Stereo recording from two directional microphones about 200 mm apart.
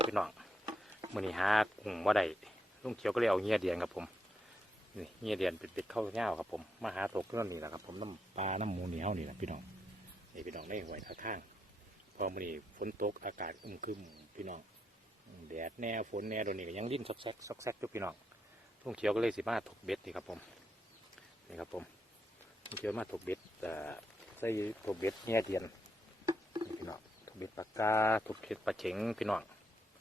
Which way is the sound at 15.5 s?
40° right (ahead or behind).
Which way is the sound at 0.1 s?
Centre (ahead or behind).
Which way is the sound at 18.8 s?
Centre (ahead or behind).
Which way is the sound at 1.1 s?
Centre (ahead or behind).